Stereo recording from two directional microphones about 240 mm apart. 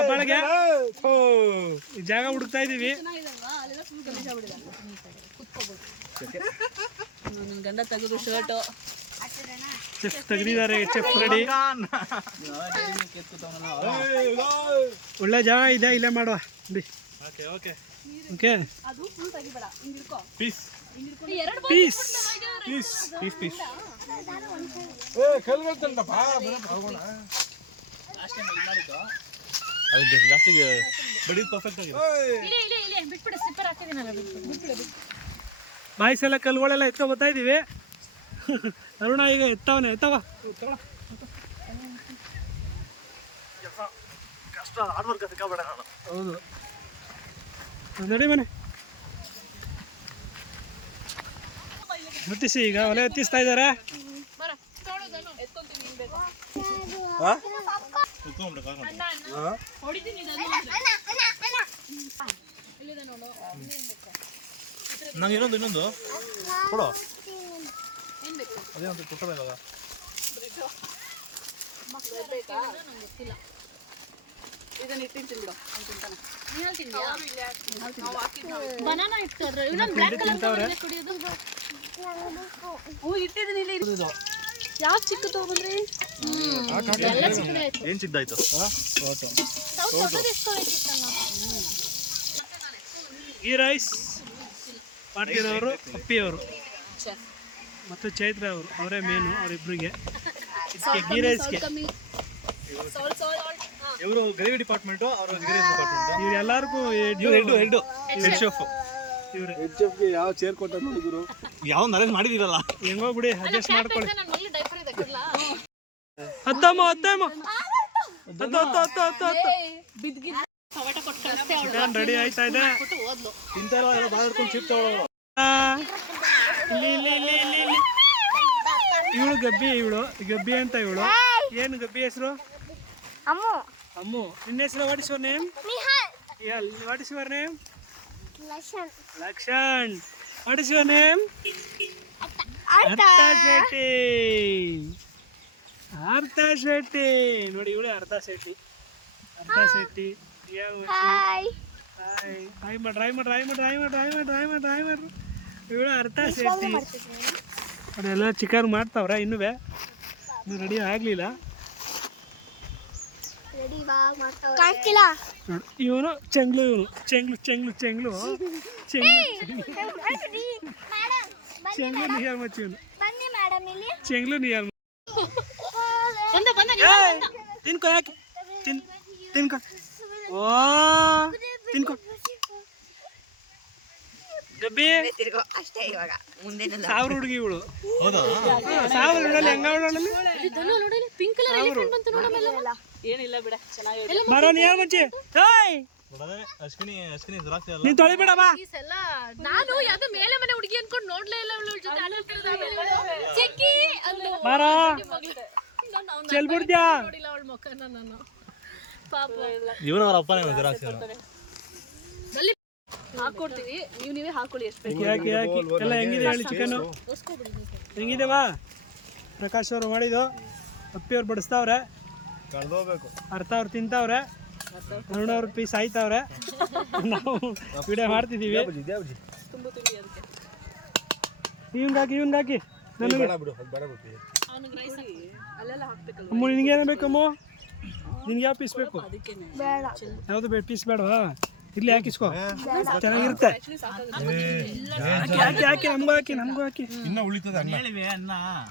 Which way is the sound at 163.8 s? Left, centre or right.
Left.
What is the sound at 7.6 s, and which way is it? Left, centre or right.
Speech, right.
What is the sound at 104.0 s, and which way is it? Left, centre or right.
Speech, right.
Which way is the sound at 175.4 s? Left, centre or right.
Left.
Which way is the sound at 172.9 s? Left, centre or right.
Left.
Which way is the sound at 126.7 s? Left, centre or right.
Centre.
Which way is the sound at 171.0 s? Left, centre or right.
Right.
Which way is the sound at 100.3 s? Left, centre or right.
Right.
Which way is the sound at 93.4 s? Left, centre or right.
Left.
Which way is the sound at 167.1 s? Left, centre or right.
Right.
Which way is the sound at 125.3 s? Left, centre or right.
Centre.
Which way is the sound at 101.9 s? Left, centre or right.
Right.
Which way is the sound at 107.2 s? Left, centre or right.
Right.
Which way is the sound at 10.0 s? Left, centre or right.
Centre.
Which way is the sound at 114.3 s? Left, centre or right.
Right.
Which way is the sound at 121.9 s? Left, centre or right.
Left.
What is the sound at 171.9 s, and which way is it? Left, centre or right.
Speech, centre.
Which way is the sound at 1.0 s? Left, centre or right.
Right.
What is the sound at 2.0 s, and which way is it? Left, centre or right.
Speech, centre.